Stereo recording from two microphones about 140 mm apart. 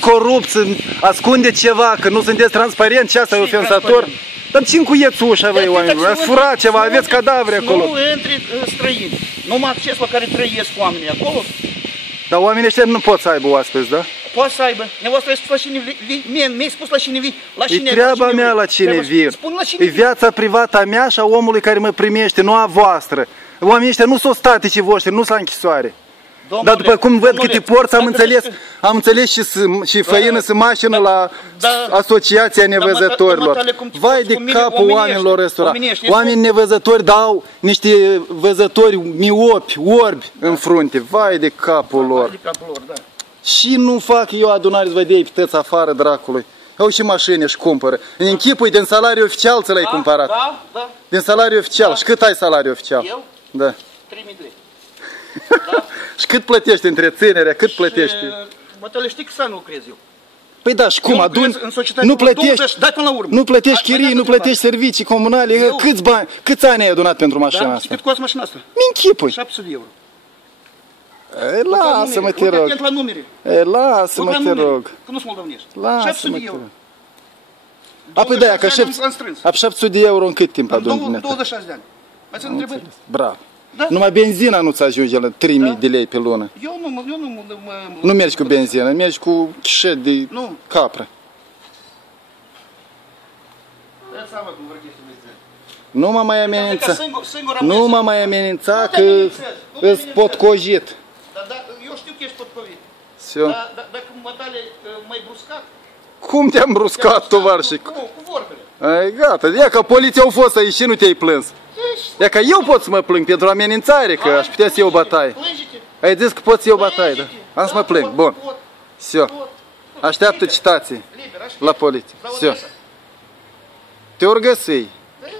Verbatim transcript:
corupți, ascunde ceva, că nu sunteți transparenți și asta e ofensator. Dar ce încuieți ușa, voi, oameni? Ați furat ceva, aveți cadavre acolo. Nu intri străini. Numai acces la care trăiesc oamenii acolo. Dar oamenii ăștia nu pot să aibă oaspeți, da? Poate să aibă. Nevastă spus la cine vii. Mi-ai spus la cine vii. E treaba mea la cine vii. E viața privată a mea și a omului care mă primește, nu a voastră. Oamenii ăștia nu sunt staticii voștri, nu sunt la închisoare. Dar după cum văd câte porți, am înțeles, am înțeles și, și făină să mașină la Asociația Nevăzătorilor. Vai de capul oamenilor ăstora. Oameni nevăzători dau niște văzători miopi, orbi în frunte. Vai de capul lor. Și nu fac eu adunare să vă dea epități afară dracului. Au și mașini și cumpără. În închipui din salariu oficial ți l-ai cumpărat. Da, da. Din salariu oficial. Și cât ai salariu oficial? Eu? Da. trei mii de lei. Da? Și cât plătești întreținerea? Cât plătești? Mătăle, știi că să nu crezi eu. Păi da, și cum? Adun... Nu plătești, nu plătești chirii, nu plătești servicii comunale. Eu... Câți bani, câți ani ai adunat pentru mașina da? asta? Cât cost mașina asta? Mi-închipui. șapte sute de euro. E, lasă-mă, te rog. La numere. E, lasă-mă, te rog. Că nu-s moldovnești. Lasă-mă, te rog. A, păi da, că șapte sute de euro în cât timp adun? douăzeci și șase de ani. Mai să întrebări? Bravo. Da? Numai benzina nu-ți ajunge la trei mii da? de lei pe lună. Eu nu, eu nu, mă, nu mergi cu benzină, mergi cu chișet de nu. capră. Nu mă mai amenința. Nu mă mai amenința că îți potcojit. Da, da, eu știu că ești potcojit. Dar dacă mă tale mai bruscat. Cum te-am bruscat, tovarșic? Cu vorbele. Ai, gata, ia că poliția au fost aici și nu te-ai plâns. Ia că eu pot să mă plâng pentru amenințare, că aș putea să iau bătaie. Ai zis că pot să iau bătaie, da? Am să mă plâng, bun. Sio. Așteaptă citații la poliție. Sio. Te ori găsi.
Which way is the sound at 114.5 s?
30° right (ahead or behind).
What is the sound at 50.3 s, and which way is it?
A man's voice, 5° right (ahead or behind).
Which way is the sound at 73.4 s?
55° right (ahead or behind).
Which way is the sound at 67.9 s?
15° right (ahead or behind).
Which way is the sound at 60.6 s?
50° right (ahead or behind).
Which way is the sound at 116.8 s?
5° right (ahead or behind).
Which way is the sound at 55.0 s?
25° right (ahead or behind).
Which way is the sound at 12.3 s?
15° right (ahead or behind).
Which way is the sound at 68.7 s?
65° right (ahead or behind).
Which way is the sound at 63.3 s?
65° right (ahead or behind).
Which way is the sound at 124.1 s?
20° right (ahead or behind).